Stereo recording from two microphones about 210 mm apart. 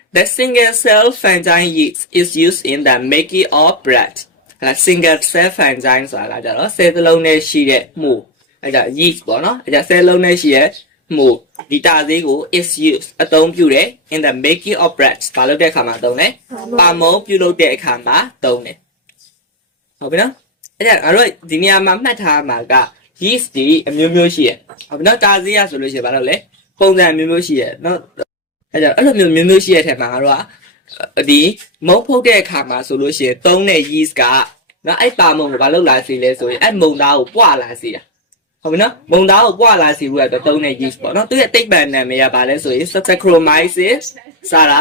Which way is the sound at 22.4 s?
45° left (ahead or behind).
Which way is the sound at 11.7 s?
45° left (ahead or behind).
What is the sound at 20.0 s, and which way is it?
Speech, 45° left (ahead or behind).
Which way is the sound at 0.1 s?
45° left (ahead or behind).